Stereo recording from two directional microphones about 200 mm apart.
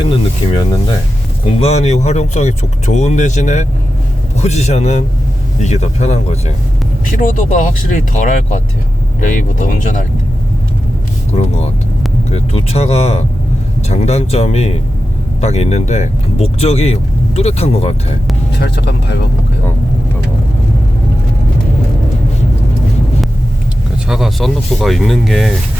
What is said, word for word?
있는 느낌이었는데 공간이 활용성이 조, 좋은 대신에 포지션은 이게 더 편한 거지. 피로도가 확실히 덜할 것 같아요, 레이보다 운전할 때. 그런 것 같아. 그 두 차가 장단점이 딱 있는데 목적이 뚜렷한 것 같아. 살짝 한번 밟아볼까요? 어, 밟아. 그 차가 썬루프가 있는 게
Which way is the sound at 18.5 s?
60° left (ahead or behind).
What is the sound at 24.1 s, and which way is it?
Speech, centre (ahead or behind).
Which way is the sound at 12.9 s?
30° left (ahead or behind).